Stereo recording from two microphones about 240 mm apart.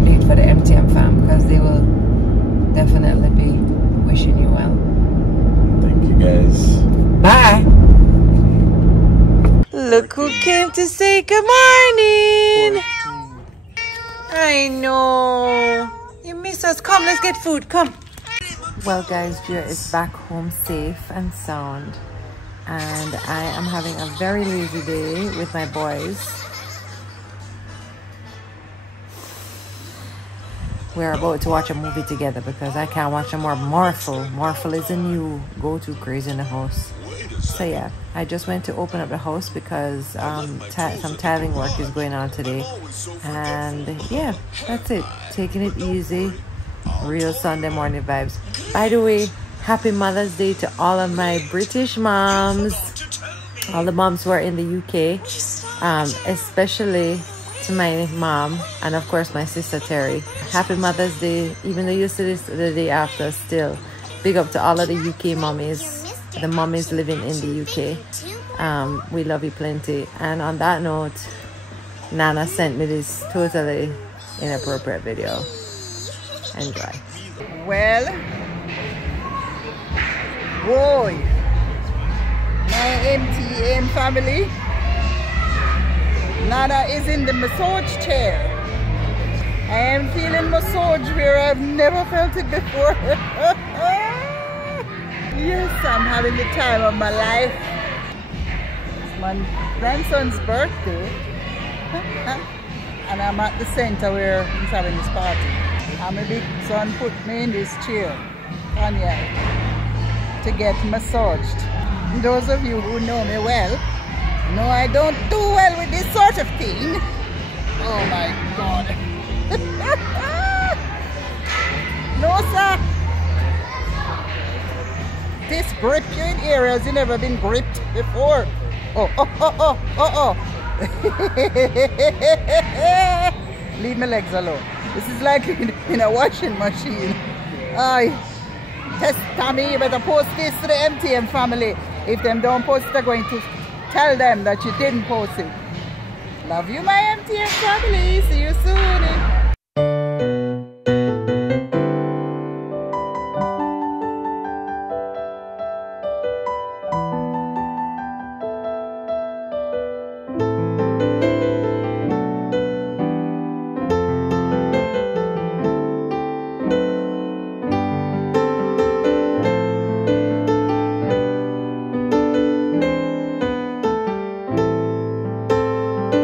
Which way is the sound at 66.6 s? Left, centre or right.
Centre.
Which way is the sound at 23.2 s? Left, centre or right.
Centre.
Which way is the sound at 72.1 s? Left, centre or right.
Centre.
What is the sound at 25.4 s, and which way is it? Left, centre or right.
Speech, centre.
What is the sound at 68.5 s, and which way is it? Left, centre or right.
Speech, centre.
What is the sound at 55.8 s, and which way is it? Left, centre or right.
A woman's voice, centre.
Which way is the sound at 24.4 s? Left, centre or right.
Left.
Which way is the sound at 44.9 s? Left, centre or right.
Centre.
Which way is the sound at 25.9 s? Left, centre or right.
Left.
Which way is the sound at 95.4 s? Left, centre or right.
Centre.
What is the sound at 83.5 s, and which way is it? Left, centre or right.
Speech, centre.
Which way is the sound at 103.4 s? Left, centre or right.
Centre.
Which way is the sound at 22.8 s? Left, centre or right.
Left.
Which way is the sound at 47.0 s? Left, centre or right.
Centre.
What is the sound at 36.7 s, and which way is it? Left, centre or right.
Music, left.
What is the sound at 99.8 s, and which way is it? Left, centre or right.
Speech, centre.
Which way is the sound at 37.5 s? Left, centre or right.
Centre.